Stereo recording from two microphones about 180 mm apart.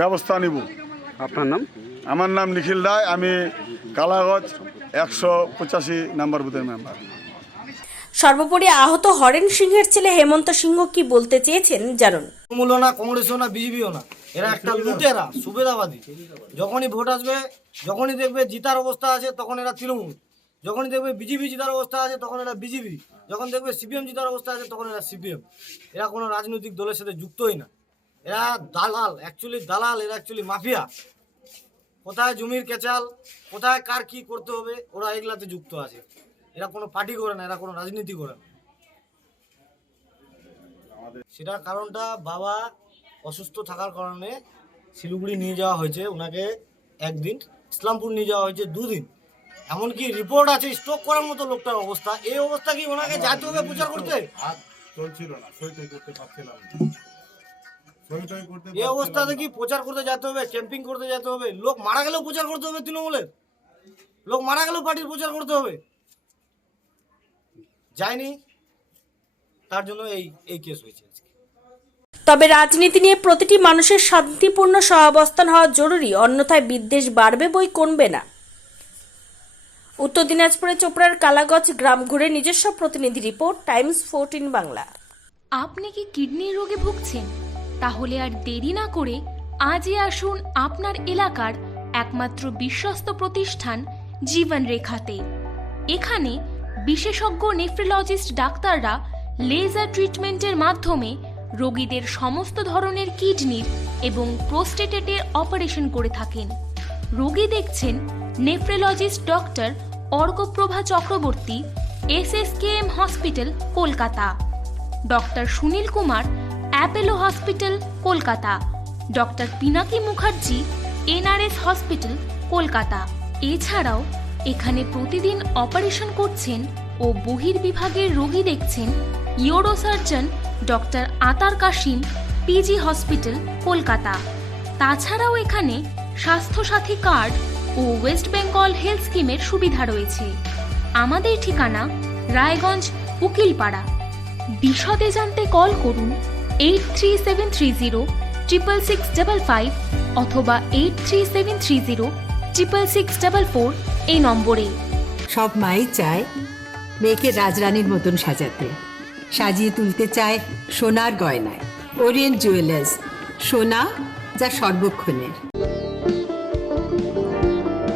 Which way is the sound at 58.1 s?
55° left (ahead or behind).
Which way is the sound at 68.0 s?
5° right (ahead or behind).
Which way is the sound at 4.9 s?
5° right (ahead or behind).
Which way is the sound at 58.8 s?
10° right (ahead or behind).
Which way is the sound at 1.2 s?
15° left (ahead or behind).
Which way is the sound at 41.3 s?
5° right (ahead or behind).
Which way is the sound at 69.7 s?
Centre (ahead or behind).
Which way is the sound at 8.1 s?
Centre (ahead or behind).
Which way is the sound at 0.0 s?
5° right (ahead or behind).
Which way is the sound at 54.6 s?
10° left (ahead or behind).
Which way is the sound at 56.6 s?
15° right (ahead or behind).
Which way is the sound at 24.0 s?
10° right (ahead or behind).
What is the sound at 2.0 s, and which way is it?
A woman's voice, 5° right (ahead or behind).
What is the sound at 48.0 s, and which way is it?
Speech, 5° right (ahead or behind).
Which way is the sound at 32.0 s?
5° right (ahead or behind).